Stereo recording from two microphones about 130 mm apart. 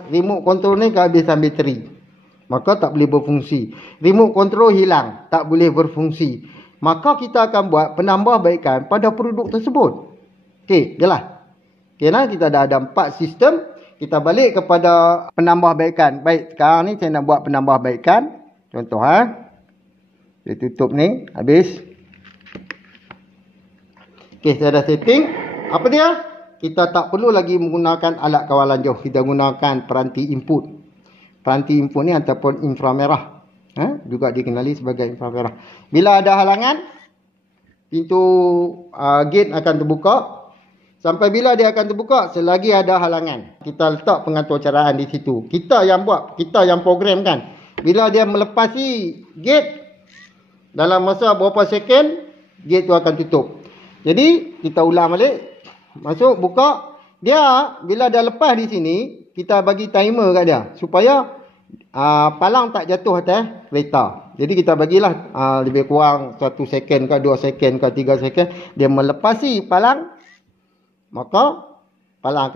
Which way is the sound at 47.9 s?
25° left (ahead or behind).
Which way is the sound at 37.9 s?
10° left (ahead or behind).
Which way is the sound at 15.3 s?
Centre (ahead or behind).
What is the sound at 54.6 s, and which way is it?
A man's voice, 20° left (ahead or behind).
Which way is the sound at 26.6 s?
15° left (ahead or behind).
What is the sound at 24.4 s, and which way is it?
Speech, 15° left (ahead or behind).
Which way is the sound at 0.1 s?
15° left (ahead or behind).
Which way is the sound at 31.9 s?
25° left (ahead or behind).